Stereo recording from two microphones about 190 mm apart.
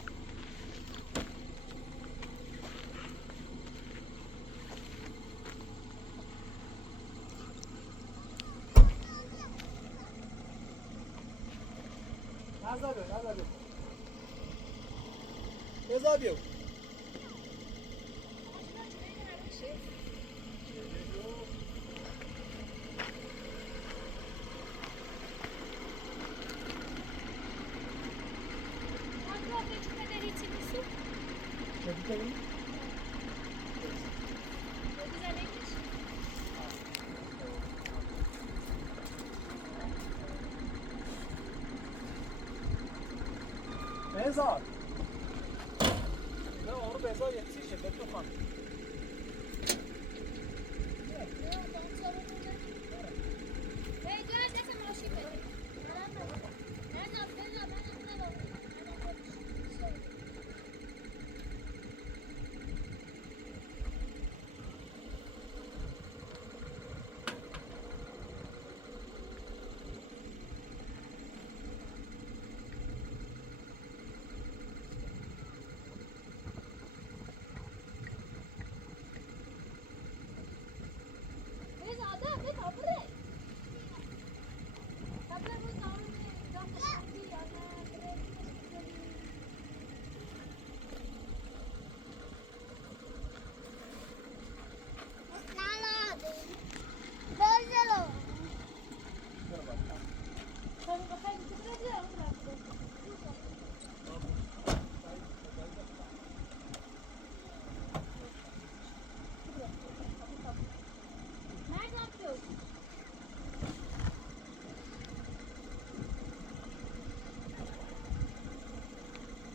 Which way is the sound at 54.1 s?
50° right (ahead or behind).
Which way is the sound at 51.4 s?
50° right (ahead or behind).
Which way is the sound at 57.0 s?
55° right (ahead or behind).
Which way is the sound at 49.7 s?
55° right (ahead or behind).